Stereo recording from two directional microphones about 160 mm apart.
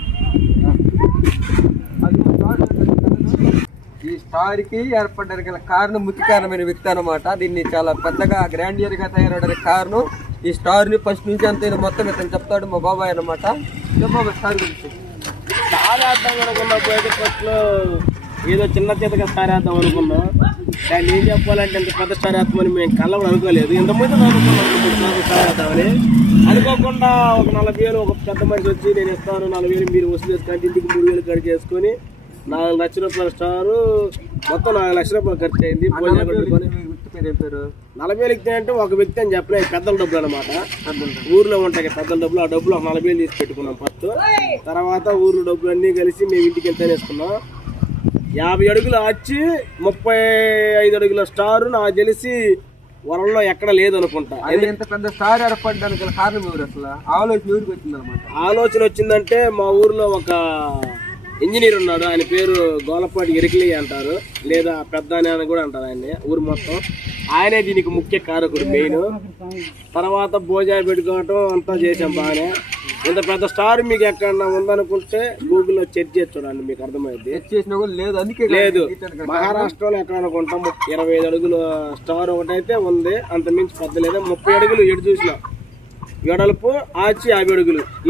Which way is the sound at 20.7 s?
50° left (ahead or behind).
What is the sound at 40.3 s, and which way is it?
Speech, 60° left (ahead or behind).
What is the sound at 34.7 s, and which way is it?
Speech, 10° left (ahead or behind).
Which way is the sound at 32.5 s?
10° left (ahead or behind).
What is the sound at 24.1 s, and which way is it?
Speech, 45° left (ahead or behind).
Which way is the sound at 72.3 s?
65° left (ahead or behind).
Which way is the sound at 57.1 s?
5° left (ahead or behind).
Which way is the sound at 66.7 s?
65° left (ahead or behind).